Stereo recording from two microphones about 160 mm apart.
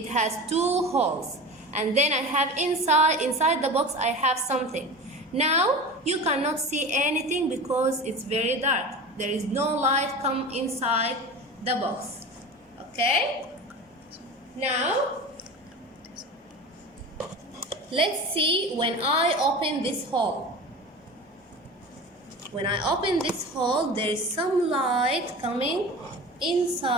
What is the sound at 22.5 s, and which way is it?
A woman's voice, 30° right (ahead or behind).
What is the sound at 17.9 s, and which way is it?
A woman's voice, 35° right (ahead or behind).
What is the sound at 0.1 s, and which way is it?
A woman's voice, 45° right (ahead or behind).